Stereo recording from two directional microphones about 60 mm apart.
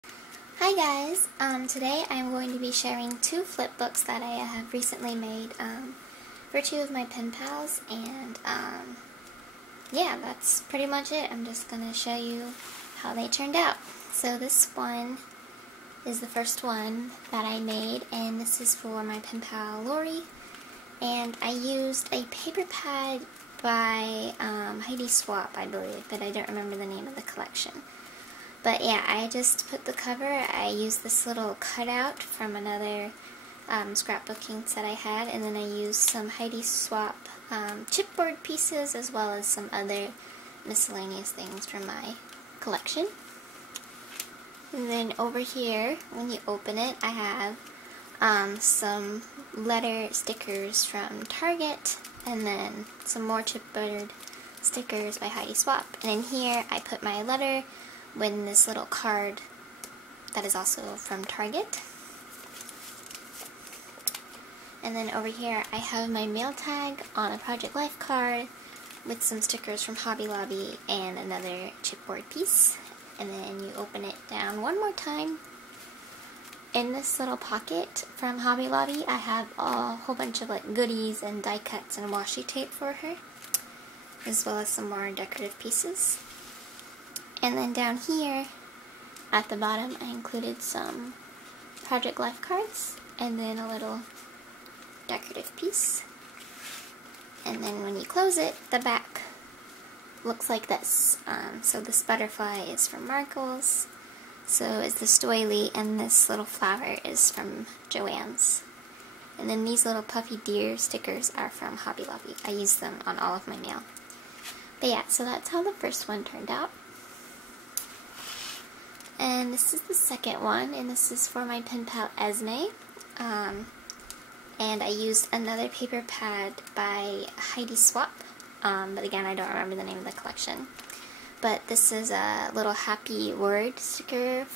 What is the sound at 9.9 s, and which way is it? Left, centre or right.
A child's voice, right.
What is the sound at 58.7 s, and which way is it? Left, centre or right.
Speech, right.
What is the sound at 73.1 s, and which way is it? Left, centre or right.
A woman's voice, right.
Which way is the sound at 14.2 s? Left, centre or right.
Right.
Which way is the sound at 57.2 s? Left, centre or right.
Right.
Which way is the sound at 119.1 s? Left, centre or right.
Right.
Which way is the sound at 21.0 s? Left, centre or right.
Right.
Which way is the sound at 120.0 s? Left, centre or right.
Right.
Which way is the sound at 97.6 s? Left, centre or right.
Right.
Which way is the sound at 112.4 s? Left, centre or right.
Right.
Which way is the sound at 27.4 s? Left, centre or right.
Right.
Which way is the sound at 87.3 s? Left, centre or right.
Right.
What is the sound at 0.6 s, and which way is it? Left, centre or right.
A child's voice, right.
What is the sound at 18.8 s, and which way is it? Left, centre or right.
Speech, right.